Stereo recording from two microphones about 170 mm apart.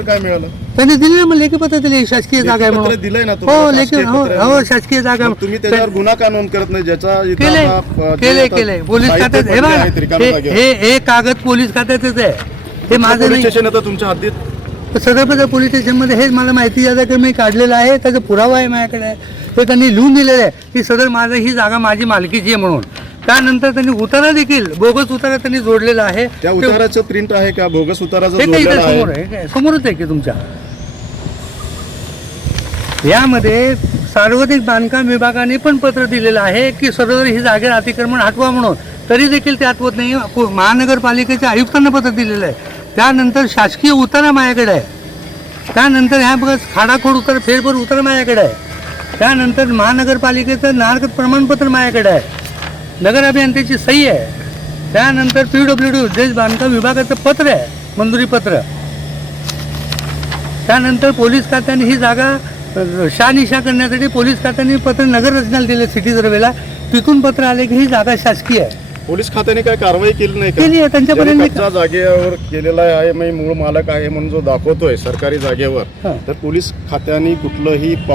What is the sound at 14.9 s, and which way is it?
A man's voice, 15° right (ahead or behind).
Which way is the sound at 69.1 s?
40° right (ahead or behind).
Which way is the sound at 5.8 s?
75° right (ahead or behind).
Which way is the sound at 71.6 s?
30° right (ahead or behind).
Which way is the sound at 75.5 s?
35° right (ahead or behind).